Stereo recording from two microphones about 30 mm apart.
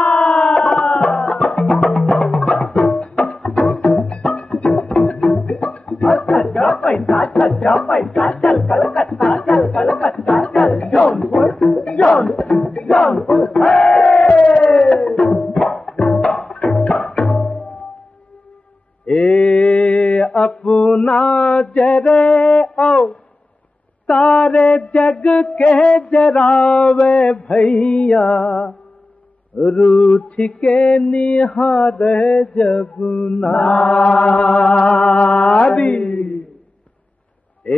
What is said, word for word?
पैसा सच्चा पैसा चल कलकत्ता चल कलकत्ता चल जौनपुर जौन जौनपुर ए अपना जरे ओ सारे जग के जरावे भैया रूठ के निहार जब नारी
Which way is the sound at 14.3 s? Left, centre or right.
Left.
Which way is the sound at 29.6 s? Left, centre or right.
Left.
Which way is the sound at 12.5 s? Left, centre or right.
Left.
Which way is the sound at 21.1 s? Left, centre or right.
Left.